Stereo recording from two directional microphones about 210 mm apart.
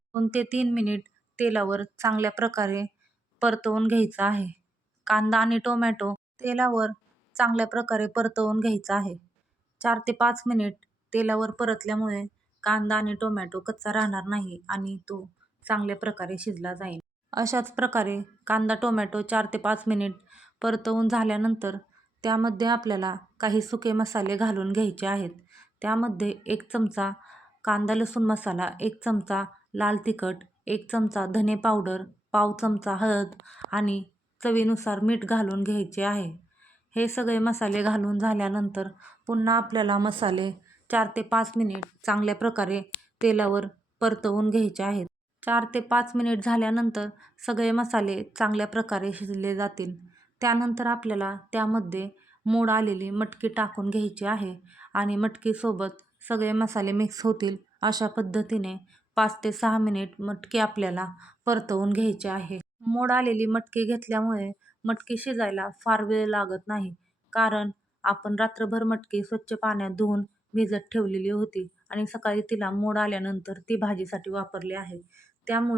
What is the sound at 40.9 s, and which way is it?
A woman's voice, 5° right (ahead or behind).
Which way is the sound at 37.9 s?
5° right (ahead or behind).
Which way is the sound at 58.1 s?
5° right (ahead or behind).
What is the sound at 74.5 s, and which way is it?
Speech, 10° right (ahead or behind).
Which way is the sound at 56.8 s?
15° right (ahead or behind).